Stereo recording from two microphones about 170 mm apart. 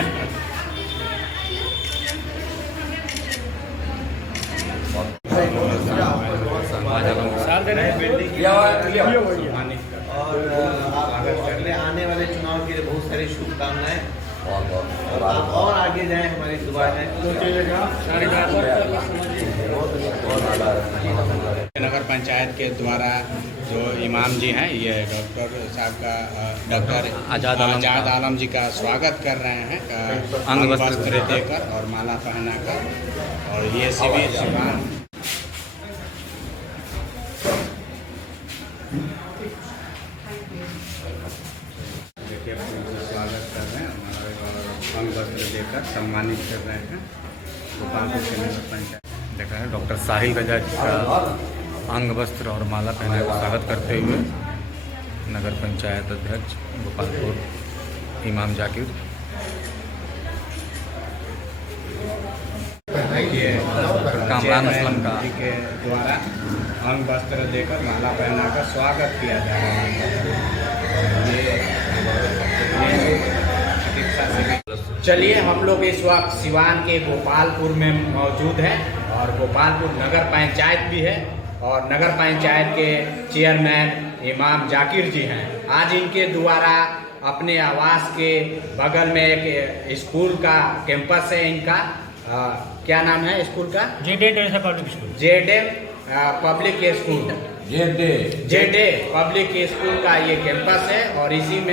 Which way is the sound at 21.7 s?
60° right (ahead or behind).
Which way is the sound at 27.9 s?
55° right (ahead or behind).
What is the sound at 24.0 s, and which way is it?
A man's voice, 40° right (ahead or behind).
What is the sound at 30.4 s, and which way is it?
A man's voice, centre (ahead or behind).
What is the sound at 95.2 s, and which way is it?
A man's voice, 90° right.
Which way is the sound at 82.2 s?
90° right.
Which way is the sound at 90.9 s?
90° right.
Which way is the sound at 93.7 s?
50° right (ahead or behind).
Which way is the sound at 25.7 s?
65° right (ahead or behind).